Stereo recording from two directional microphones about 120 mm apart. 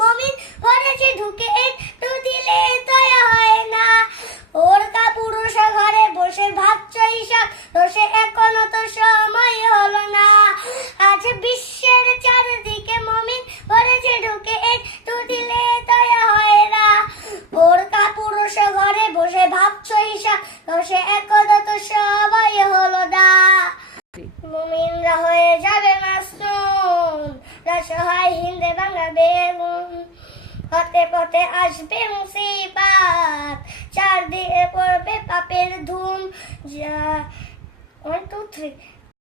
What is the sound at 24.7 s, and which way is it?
Child singing, 40° left (ahead or behind).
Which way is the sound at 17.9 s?
45° left (ahead or behind).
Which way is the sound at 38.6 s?
35° left (ahead or behind).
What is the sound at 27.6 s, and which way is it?
Child singing, 40° left (ahead or behind).